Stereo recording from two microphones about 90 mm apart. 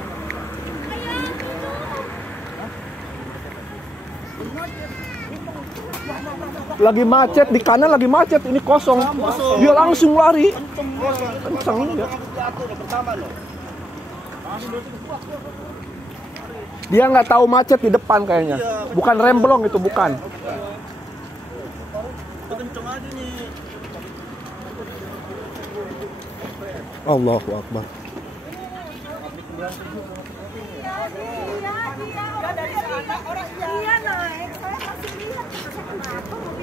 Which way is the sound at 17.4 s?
40° left (ahead or behind).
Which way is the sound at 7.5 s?
45° left (ahead or behind).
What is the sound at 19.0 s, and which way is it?
Speech, 20° left (ahead or behind).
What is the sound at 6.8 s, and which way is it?
Speech, 60° left (ahead or behind).